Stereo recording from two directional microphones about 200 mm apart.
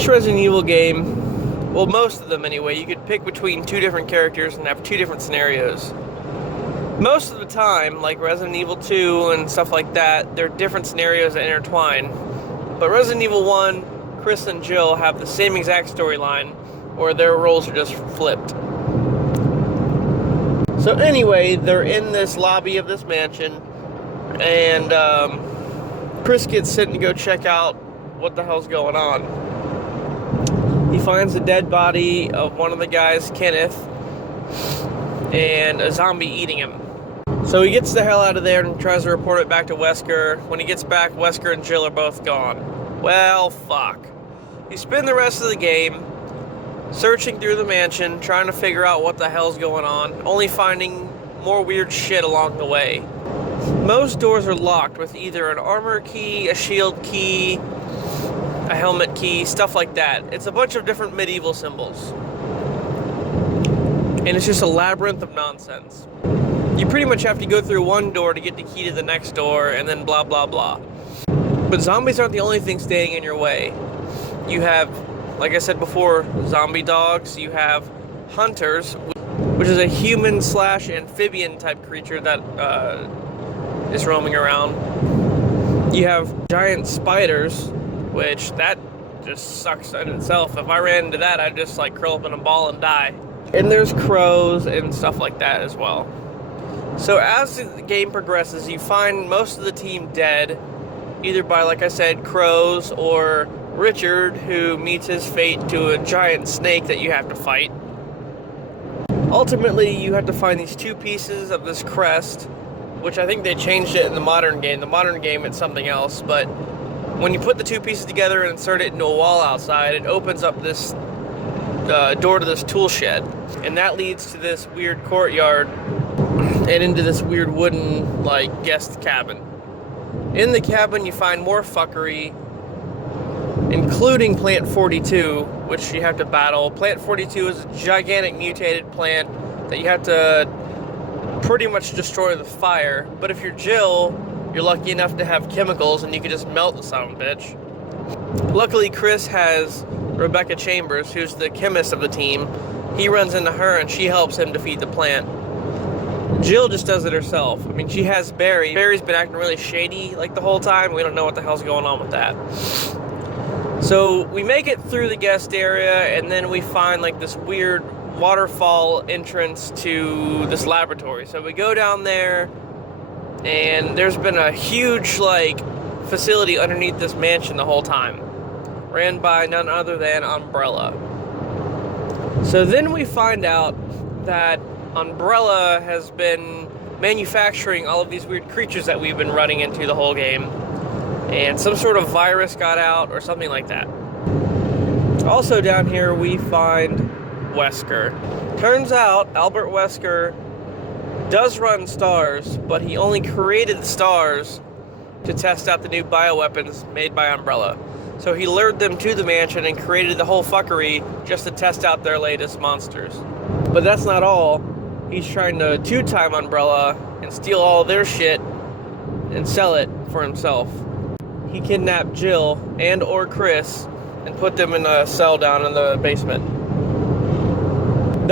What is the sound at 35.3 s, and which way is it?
Speech, 45° right (ahead or behind).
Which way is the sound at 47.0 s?
45° right (ahead or behind).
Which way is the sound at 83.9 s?
55° right (ahead or behind).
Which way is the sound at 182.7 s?
50° right (ahead or behind).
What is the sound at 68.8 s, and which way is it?
Speech, 55° right (ahead or behind).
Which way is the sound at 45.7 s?
50° right (ahead or behind).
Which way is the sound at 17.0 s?
35° right (ahead or behind).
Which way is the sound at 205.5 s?
45° right (ahead or behind).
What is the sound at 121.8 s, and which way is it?
Speech, 50° right (ahead or behind).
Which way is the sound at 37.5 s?
30° right (ahead or behind).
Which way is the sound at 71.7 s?
45° right (ahead or behind).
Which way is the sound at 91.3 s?
55° right (ahead or behind).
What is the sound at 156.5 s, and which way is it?
Speech, 45° right (ahead or behind).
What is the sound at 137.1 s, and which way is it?
Speech, 50° right (ahead or behind).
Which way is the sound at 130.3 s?
55° right (ahead or behind).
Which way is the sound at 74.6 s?
55° right (ahead or behind).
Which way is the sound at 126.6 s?
50° right (ahead or behind).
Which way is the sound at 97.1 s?
50° right (ahead or behind).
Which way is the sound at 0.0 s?
35° right (ahead or behind).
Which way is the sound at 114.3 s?
40° right (ahead or behind).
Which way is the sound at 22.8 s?
40° right (ahead or behind).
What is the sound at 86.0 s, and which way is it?
Speech, 50° right (ahead or behind).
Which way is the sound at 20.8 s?
40° right (ahead or behind).